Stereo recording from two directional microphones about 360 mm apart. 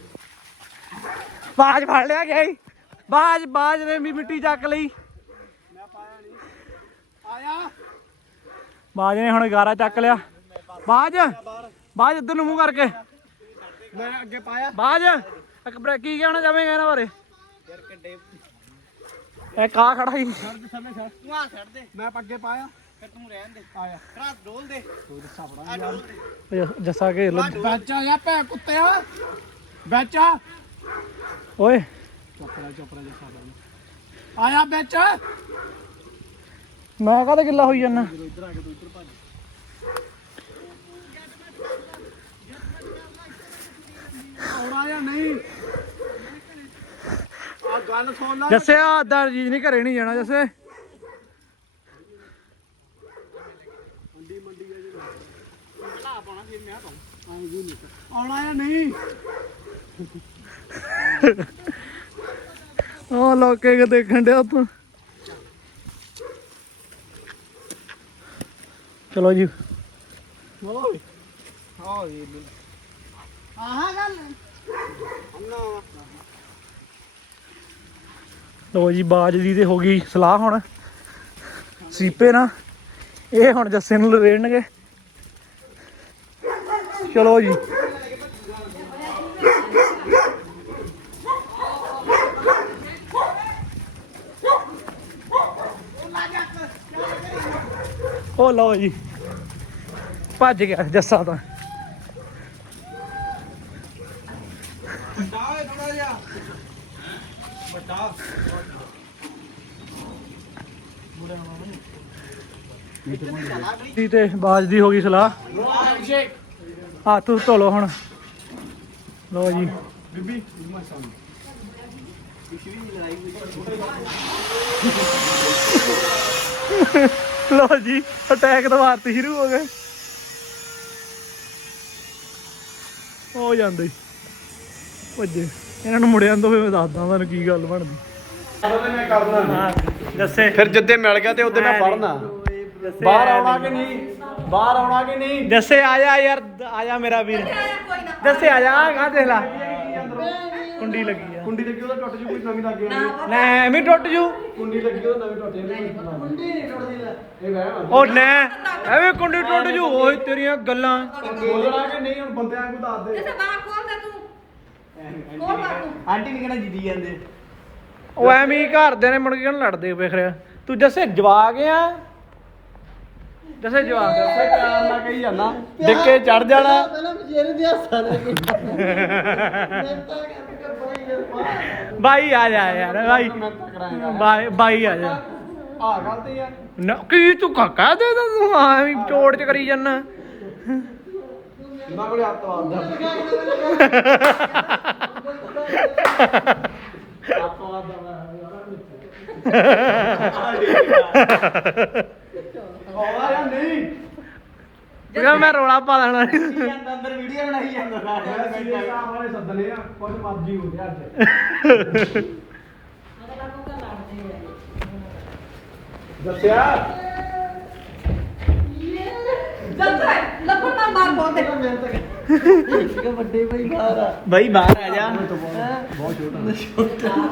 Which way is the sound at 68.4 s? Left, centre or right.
Centre.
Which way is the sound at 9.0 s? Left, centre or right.
Centre.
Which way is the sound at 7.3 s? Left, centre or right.
Right.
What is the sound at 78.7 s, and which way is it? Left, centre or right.
Speech, centre.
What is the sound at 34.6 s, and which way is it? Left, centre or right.
A man's voice, centre.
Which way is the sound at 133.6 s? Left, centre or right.
Left.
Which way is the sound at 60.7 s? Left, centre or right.
Centre.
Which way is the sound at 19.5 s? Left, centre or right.
Centre.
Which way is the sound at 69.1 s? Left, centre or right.
Centre.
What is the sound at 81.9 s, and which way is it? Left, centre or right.
Speech, centre.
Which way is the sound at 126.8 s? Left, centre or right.
Centre.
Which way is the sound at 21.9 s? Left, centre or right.
Right.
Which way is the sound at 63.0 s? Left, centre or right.
Centre.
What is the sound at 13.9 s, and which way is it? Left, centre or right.
Speech, right.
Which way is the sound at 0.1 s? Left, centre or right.
Right.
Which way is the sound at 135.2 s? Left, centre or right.
Centre.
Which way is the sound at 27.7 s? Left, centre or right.
Centre.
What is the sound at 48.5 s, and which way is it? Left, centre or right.
A man's voice, centre.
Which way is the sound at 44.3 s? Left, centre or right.
Centre.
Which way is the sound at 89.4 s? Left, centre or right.
Right.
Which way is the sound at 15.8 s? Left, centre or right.
Centre.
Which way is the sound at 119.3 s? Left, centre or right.
Centre.